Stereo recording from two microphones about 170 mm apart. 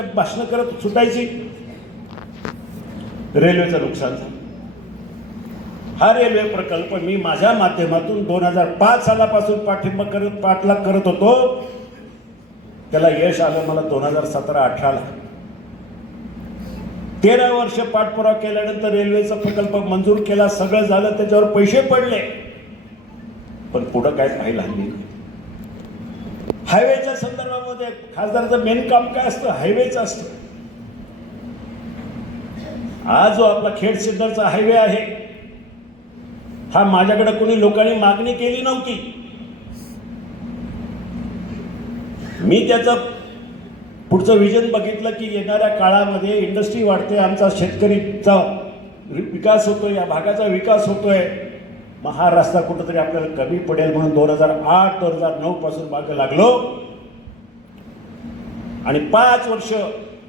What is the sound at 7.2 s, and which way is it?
A man's voice, 40° left (ahead or behind).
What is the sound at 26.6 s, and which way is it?
A man's voice, 40° left (ahead or behind).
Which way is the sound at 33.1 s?
40° left (ahead or behind).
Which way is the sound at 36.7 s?
40° left (ahead or behind).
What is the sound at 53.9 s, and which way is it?
A man's voice, 40° left (ahead or behind).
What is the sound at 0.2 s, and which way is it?
A man's voice, 40° left (ahead or behind).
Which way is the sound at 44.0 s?
40° left (ahead or behind).